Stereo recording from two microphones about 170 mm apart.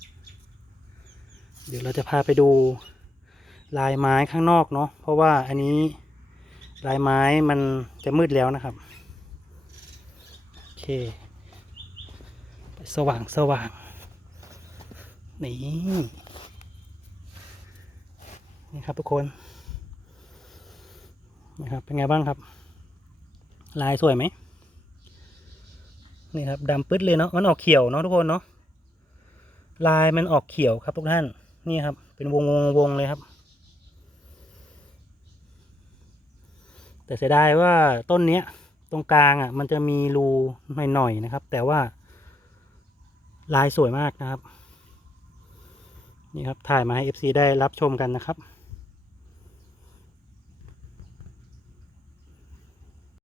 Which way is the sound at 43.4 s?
15° left (ahead or behind).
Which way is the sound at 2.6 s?
10° left (ahead or behind).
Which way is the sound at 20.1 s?
Centre (ahead or behind).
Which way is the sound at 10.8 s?
5° right (ahead or behind).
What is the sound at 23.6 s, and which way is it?
Speech, 10° left (ahead or behind).